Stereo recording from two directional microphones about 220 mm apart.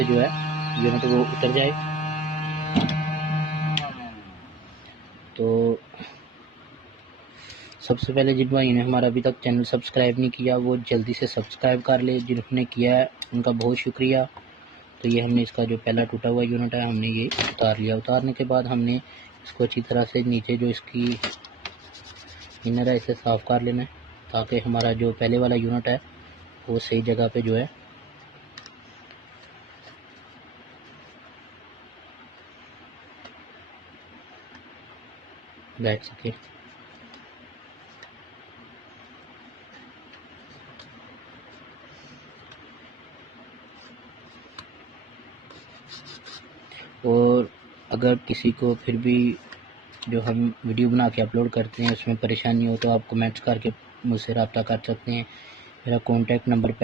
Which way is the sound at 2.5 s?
35° left (ahead or behind).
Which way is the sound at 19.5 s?
50° right (ahead or behind).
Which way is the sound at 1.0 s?
35° right (ahead or behind).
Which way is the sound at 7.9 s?
45° right (ahead or behind).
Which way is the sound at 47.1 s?
50° right (ahead or behind).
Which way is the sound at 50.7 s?
50° right (ahead or behind).